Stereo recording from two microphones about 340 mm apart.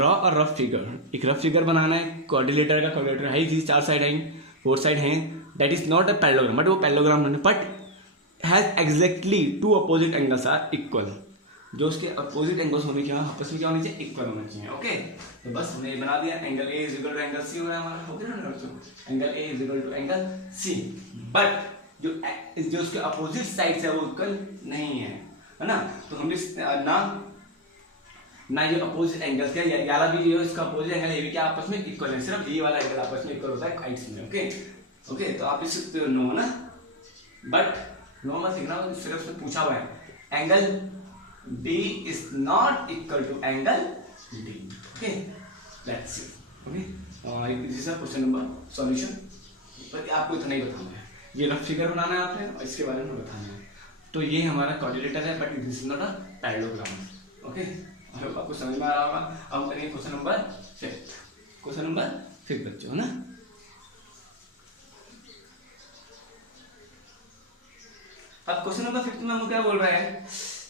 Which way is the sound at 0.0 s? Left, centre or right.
Centre.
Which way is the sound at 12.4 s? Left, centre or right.
Centre.